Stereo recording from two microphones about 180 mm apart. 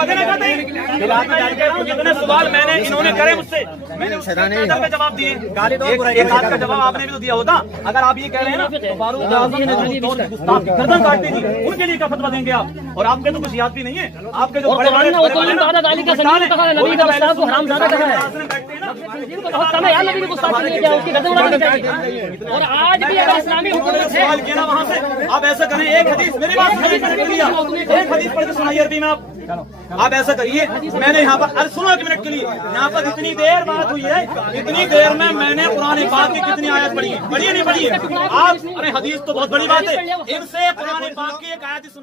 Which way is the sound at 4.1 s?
65° left (ahead or behind).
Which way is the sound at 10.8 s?
10° left (ahead or behind).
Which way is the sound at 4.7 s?
Centre (ahead or behind).